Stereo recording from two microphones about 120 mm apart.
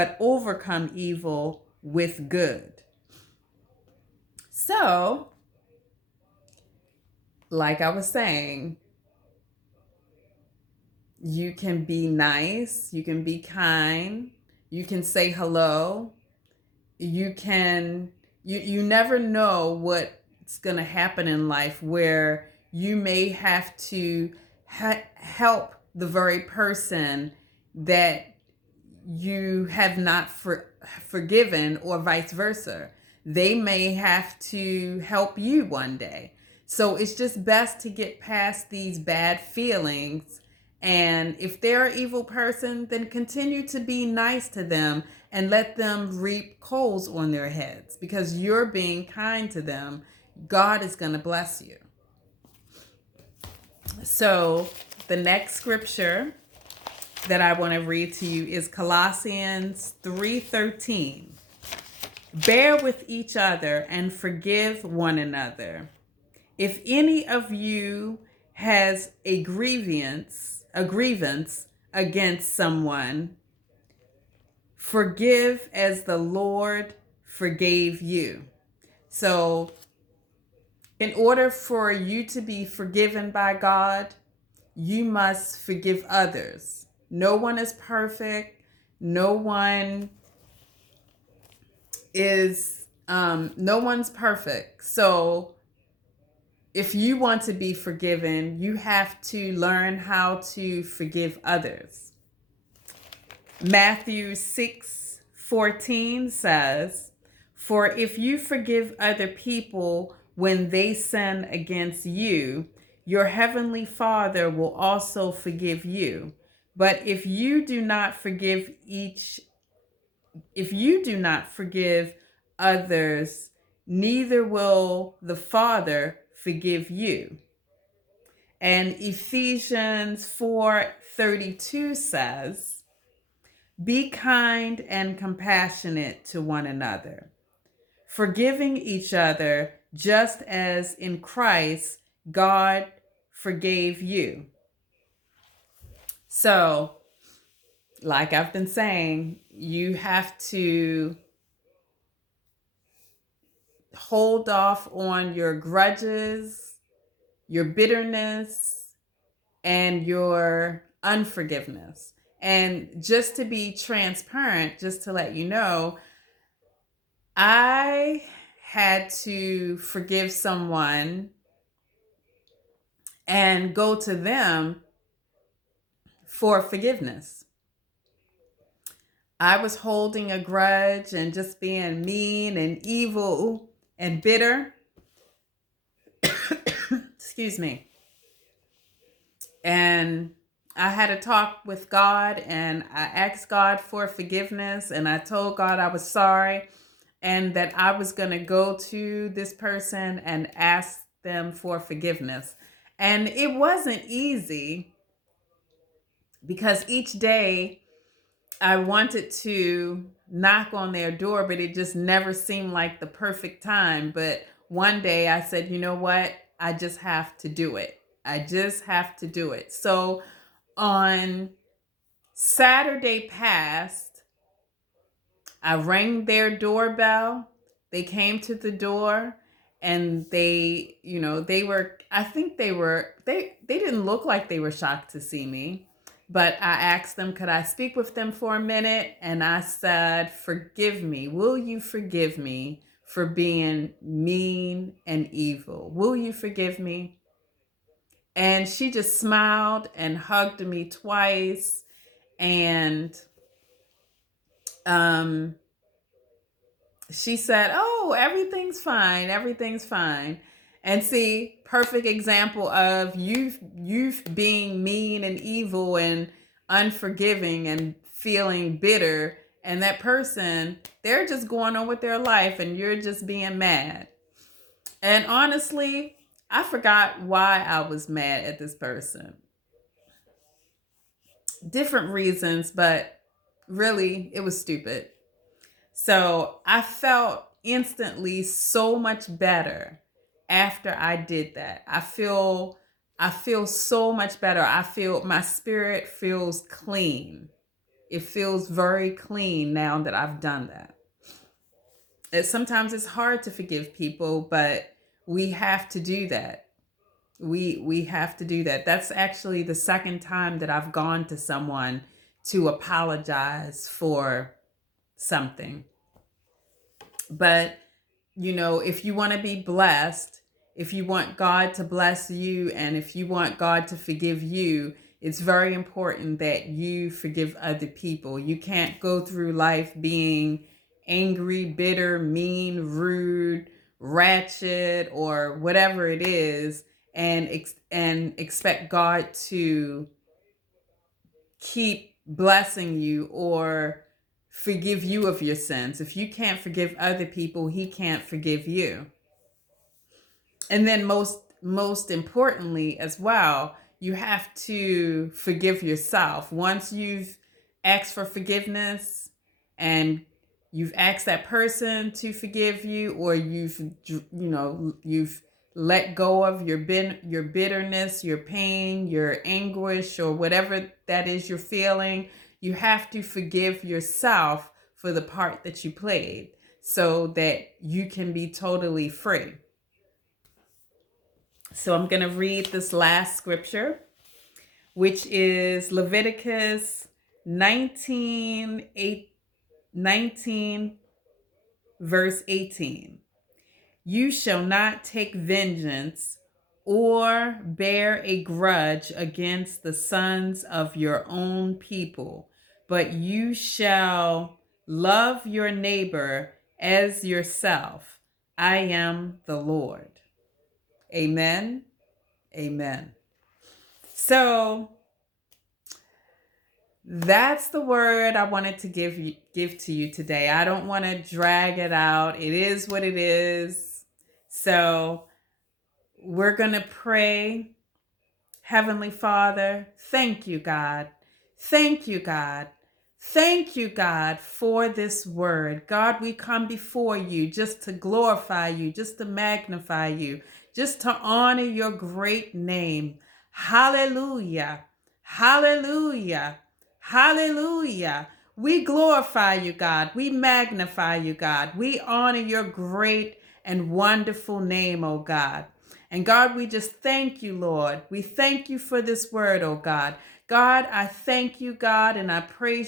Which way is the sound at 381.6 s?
15° right (ahead or behind).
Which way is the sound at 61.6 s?
90° left.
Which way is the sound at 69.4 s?
20° right (ahead or behind).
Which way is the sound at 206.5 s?
25° right (ahead or behind).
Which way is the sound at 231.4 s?
20° right (ahead or behind).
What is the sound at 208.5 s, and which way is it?
Speech, 25° right (ahead or behind).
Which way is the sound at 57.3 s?
20° right (ahead or behind).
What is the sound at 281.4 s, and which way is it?
Speech, 25° right (ahead or behind).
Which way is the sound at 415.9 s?
25° right (ahead or behind).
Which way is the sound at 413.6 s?
25° right (ahead or behind).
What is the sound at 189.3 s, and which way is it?
Speech, 20° right (ahead or behind).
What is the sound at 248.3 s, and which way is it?
Speech, 25° right (ahead or behind).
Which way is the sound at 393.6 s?
15° right (ahead or behind).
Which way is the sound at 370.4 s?
25° right (ahead or behind).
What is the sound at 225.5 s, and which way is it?
Speech, 20° right (ahead or behind).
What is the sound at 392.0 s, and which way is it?
Speech, 15° right (ahead or behind).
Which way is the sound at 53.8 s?
25° right (ahead or behind).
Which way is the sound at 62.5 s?
20° right (ahead or behind).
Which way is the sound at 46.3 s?
25° right (ahead or behind).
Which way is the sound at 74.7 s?
15° right (ahead or behind).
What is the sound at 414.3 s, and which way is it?
Speech, 20° right (ahead or behind).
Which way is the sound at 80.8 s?
25° right (ahead or behind).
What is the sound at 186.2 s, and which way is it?
Cough, 25° right (ahead or behind).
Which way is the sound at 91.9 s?
25° right (ahead or behind).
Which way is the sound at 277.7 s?
25° right (ahead or behind).